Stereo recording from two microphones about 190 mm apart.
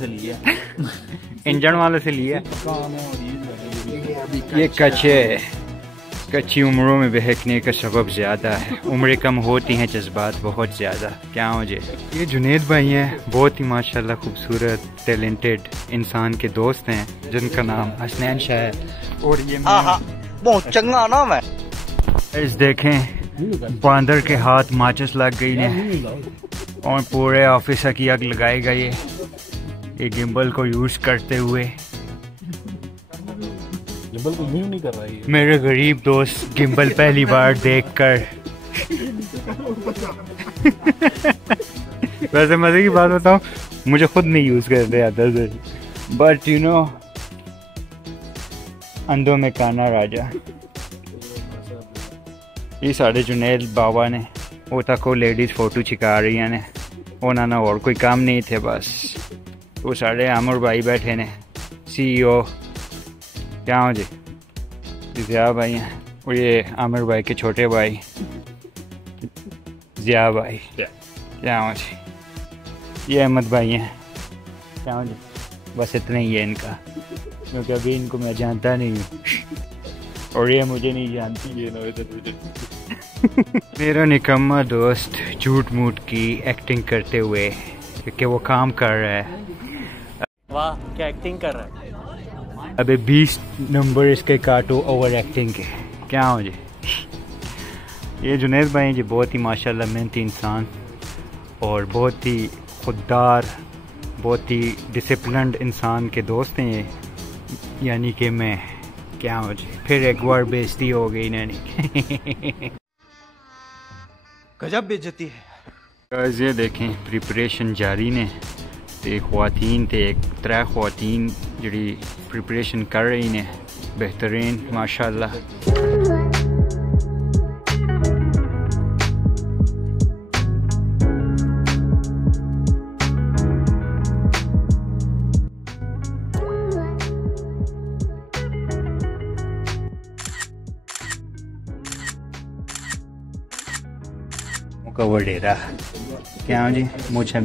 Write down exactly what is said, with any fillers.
Engine वाले से लिया। ये कच्चे कच्ची उम्रों में बहकने का सबब ज़्यादा है, उम्रें कम होती हैं जज्बात बहुत ज़्यादा। क्या हो जे ये जुनेद भाई हैं, बहुत ही माशाल्लाह खूबसूरत टैलेंटेड इंसान के दोस्त हैं जिनका नाम हसनैन शाह है। और ये बहुत चंगा नाम है। इस देखें बांदर के हाथ माचिस लग गई है और पूरे ऑफिस की आग लगाएगा ये ये गिम्बल को यूज करते हुए। गिम्बल को यूज नहीं कर रहा है मेरे गरीब दोस्त, गिम्बल पहली बार देखकर। वैसे मजे की बात बताऊं, मुझे खुद नहीं यूज करते आता है, बट यू नो अंधों में काना राजा। ये साढ़े जुनेद बाबा ने वो तक को लेडीज फोटो छिका रही ने, उन्होंने और कोई काम नहीं थे बस। वो साढ़े आमर भाई बैठे ने, सीईओ क्या हो जी ज़िया भाई हैं, और ये आमिर भाई के छोटे भाई ज़िया भाई क्या हो जी। ये अहमद भाई हैं क्या हो जी। बस इतना ही है इनका, क्योंकि अभी इनको मैं जानता नहीं हूँ और ये मुझे नहीं जानती। ये मेरा निकम्मा दोस्त झूठ मूठ की एक्टिंग करते हुए कि वो काम कर रहा है। वाह क्या एक्टिंग कर रहा है। अबे बीस नंबर इसके काटो ओवर एक्टिंग के। क्या हो जी। ये जुनेद भाई जी बहुत ही माशाल्लाह मेहनती इंसान और बहुत ही खुददार, बहुत ही डिसिप्लिन्ड इंसान के दोस्त हैं ये। यानी कि मैं क्या हो जी, फिर एक बार बेइज्जती हो गई नहीं। गजब बेइज्जती है। ये देखें प्रिपरेशन जारी ने ते ख्वातीन ते एक त्रै ख्वातीन जी प्रिपरेशन कर रही ने बेहतरीन माशाल्लाह। का वडेरा क्या जी मुझे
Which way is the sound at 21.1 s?
Centre (ahead or behind).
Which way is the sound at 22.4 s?
10° left (ahead or behind).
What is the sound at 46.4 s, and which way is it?
Speech, 25° right (ahead or behind).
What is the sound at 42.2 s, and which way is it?
Speech, centre (ahead or behind).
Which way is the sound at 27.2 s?
15° left (ahead or behind).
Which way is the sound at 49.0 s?
35° right (ahead or behind).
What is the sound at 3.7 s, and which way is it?
Music, centre (ahead or behind).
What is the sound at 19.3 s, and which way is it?
Speech, centre (ahead or behind).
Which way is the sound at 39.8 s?
Centre (ahead or behind).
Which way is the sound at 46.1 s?
50° right (ahead or behind).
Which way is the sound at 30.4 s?
15° left (ahead or behind).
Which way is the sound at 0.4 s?
10° left (ahead or behind).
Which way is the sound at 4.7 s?
5° left (ahead or behind).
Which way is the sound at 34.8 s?
5° left (ahead or behind).